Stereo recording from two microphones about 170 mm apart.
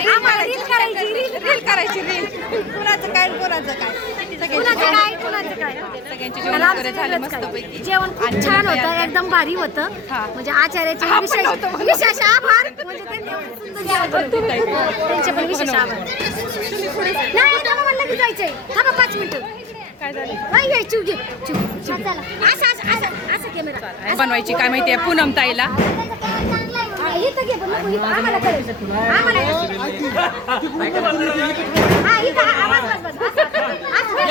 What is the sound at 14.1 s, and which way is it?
Speech, 5° left (ahead or behind).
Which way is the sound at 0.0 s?
15° left (ahead or behind).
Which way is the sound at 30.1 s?
Centre (ahead or behind).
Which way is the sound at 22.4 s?
70° right (ahead or behind).